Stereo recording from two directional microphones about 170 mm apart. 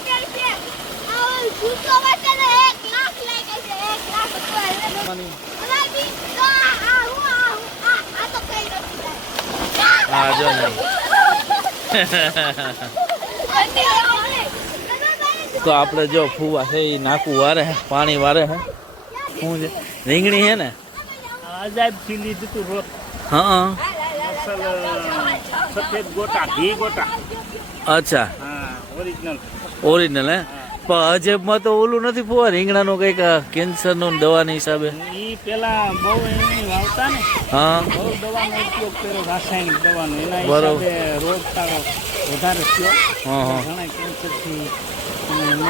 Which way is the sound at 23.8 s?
25° left (ahead or behind).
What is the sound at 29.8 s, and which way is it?
Speech, 5° left (ahead or behind).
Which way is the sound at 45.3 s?
40° left (ahead or behind).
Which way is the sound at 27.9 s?
10° left (ahead or behind).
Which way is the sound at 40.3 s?
5° left (ahead or behind).